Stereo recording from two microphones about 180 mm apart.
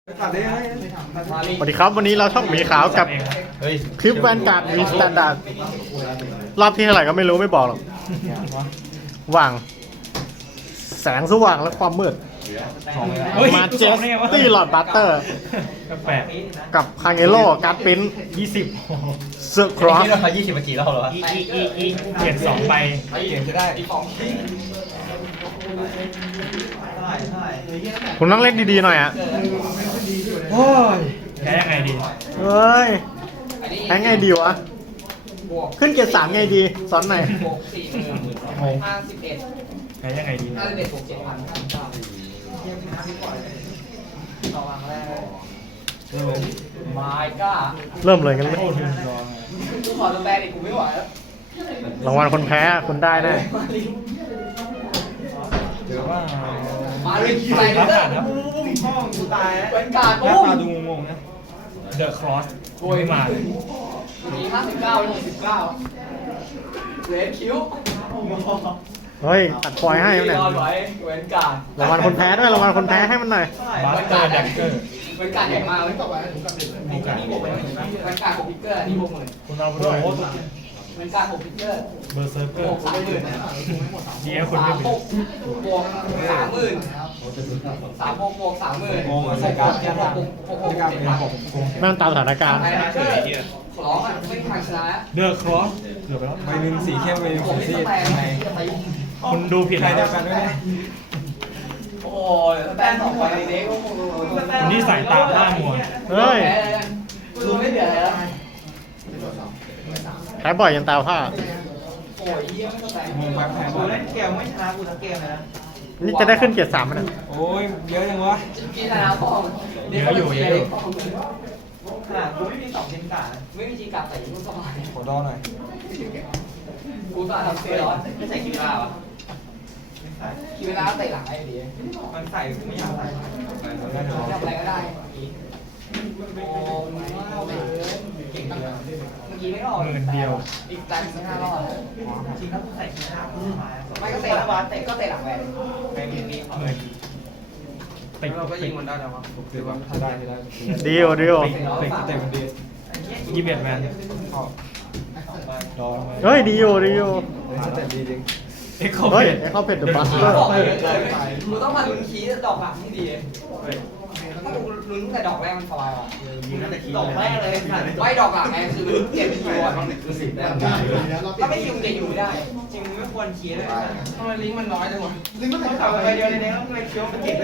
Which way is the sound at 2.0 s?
5° left (ahead or behind).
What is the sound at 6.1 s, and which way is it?
A man's voice, centre (ahead or behind).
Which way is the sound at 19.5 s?
15° left (ahead or behind).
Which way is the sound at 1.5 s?
10° right (ahead or behind).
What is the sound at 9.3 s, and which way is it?
A man's voice, 10° left (ahead or behind).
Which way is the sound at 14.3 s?
25° left (ahead or behind).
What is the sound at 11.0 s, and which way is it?
A man's voice, 15° left (ahead or behind).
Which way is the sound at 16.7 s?
20° left (ahead or behind).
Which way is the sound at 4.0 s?
25° right (ahead or behind).